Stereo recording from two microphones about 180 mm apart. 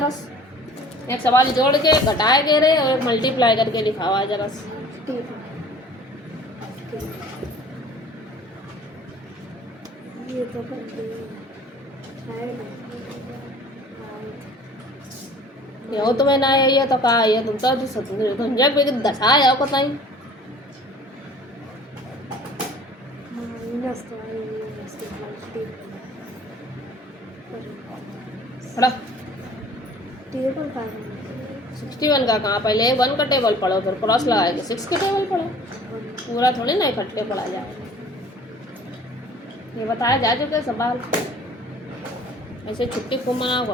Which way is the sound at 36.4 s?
20° left (ahead or behind).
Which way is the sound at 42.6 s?
30° left (ahead or behind).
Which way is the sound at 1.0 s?
15° left (ahead or behind).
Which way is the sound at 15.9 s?
20° left (ahead or behind).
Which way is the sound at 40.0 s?
20° left (ahead or behind).